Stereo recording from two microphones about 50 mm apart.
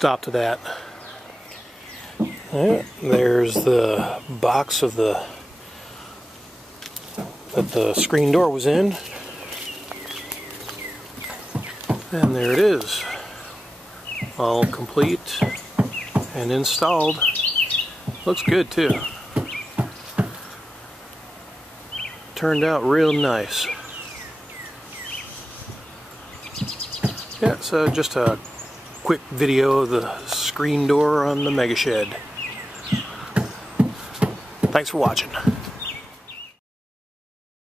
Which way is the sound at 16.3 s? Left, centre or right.
Centre.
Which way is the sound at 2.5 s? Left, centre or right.
Centre.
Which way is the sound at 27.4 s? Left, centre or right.
Centre.